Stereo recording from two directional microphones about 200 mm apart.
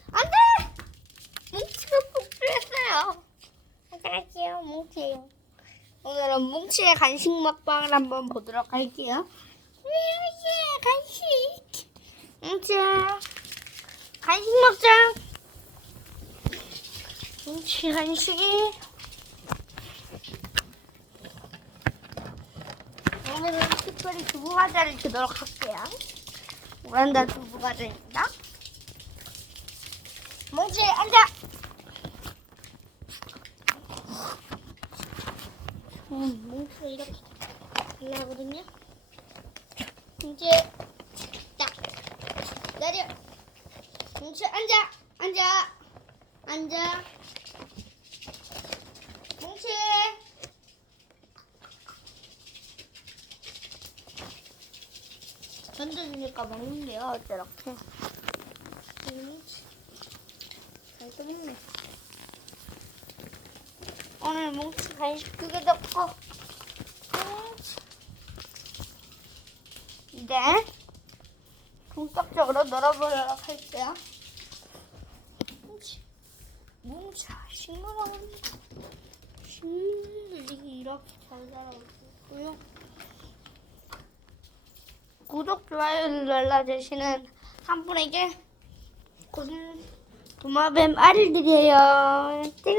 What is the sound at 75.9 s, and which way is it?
Speech, 20° right (ahead or behind).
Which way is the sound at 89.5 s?
5° right (ahead or behind).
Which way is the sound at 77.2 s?
20° right (ahead or behind).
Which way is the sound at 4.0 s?
10° left (ahead or behind).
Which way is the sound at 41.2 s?
20° left (ahead or behind).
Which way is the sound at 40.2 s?
20° left (ahead or behind).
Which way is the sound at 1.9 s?
5° left (ahead or behind).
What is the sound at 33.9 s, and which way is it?
Biting, 25° right (ahead or behind).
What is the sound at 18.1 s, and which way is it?
Speech, 15° left (ahead or behind).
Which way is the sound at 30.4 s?
20° left (ahead or behind).